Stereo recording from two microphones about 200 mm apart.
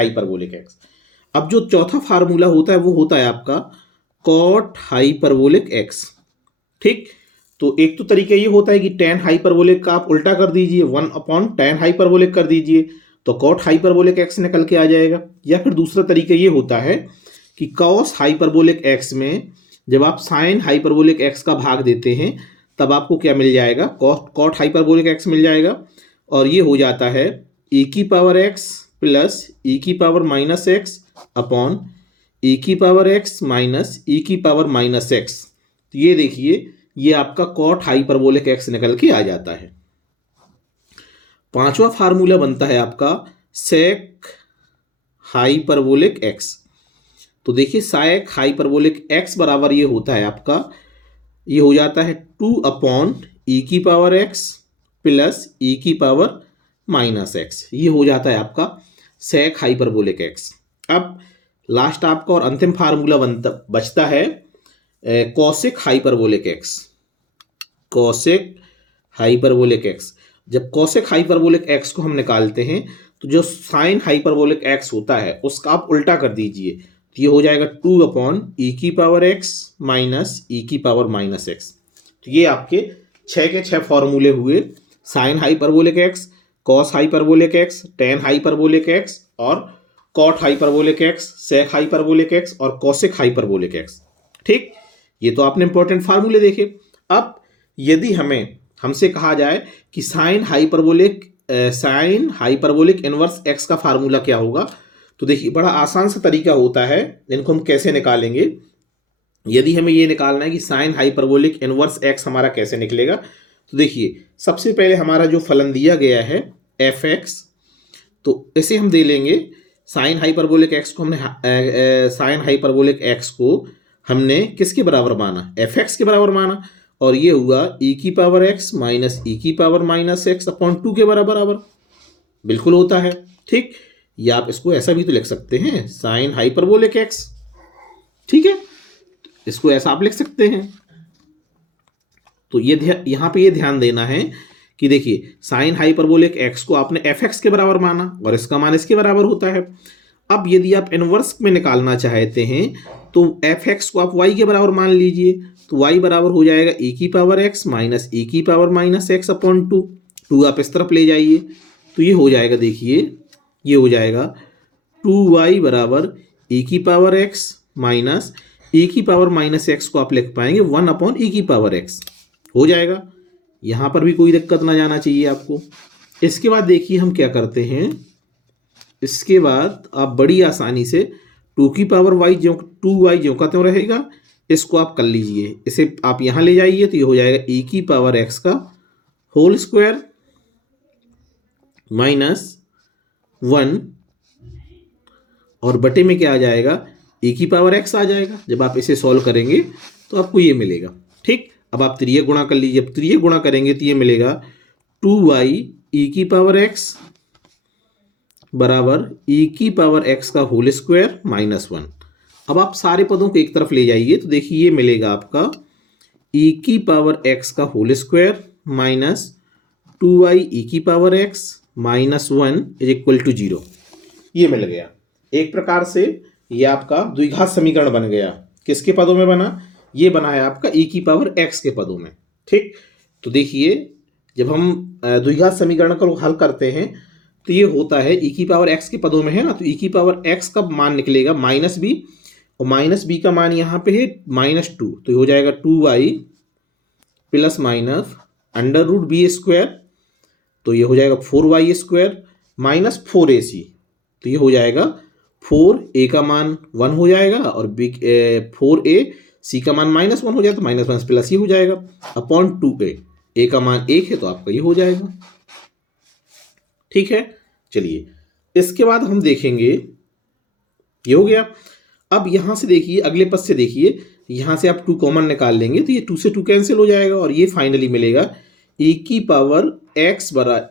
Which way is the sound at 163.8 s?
50° left (ahead or behind).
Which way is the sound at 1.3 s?
50° left (ahead or behind).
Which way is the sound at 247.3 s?
45° left (ahead or behind).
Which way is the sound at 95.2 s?
45° left (ahead or behind).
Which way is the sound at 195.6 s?
50° left (ahead or behind).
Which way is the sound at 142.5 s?
50° left (ahead or behind).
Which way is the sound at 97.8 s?
55° left (ahead or behind).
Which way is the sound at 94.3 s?
45° left (ahead or behind).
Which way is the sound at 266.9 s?
50° left (ahead or behind).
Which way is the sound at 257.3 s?
45° left (ahead or behind).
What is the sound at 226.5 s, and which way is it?
Speech, 35° left (ahead or behind).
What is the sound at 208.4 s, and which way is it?
Speech, 50° left (ahead or behind).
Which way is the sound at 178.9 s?
50° left (ahead or behind).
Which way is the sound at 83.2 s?
20° left (ahead or behind).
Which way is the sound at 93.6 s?
45° left (ahead or behind).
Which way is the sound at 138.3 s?
45° left (ahead or behind).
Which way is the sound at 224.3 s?
25° left (ahead or behind).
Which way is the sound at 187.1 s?
50° left (ahead or behind).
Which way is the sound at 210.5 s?
50° left (ahead or behind).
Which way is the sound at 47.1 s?
50° left (ahead or behind).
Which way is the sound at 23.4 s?
45° left (ahead or behind).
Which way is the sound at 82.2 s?
35° left (ahead or behind).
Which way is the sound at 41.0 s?
50° left (ahead or behind).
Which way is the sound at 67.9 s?
50° left (ahead or behind).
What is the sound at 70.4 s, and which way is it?
Speech, 50° left (ahead or behind).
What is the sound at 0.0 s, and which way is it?
Speech, 35° left (ahead or behind).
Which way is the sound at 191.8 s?
50° left (ahead or behind).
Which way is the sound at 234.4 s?
50° left (ahead or behind).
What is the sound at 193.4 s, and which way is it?
Speech, 50° left (ahead or behind).